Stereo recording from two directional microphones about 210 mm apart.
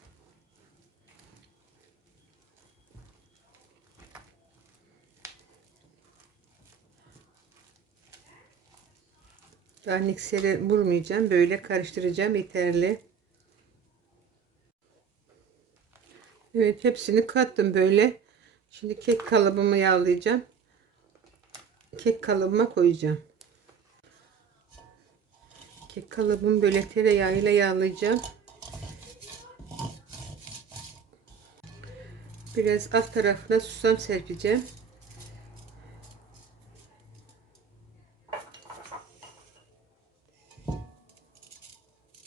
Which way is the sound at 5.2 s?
15° right (ahead or behind).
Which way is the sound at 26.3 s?
55° right (ahead or behind).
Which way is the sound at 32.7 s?
55° right (ahead or behind).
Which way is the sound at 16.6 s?
55° right (ahead or behind).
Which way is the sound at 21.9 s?
55° right (ahead or behind).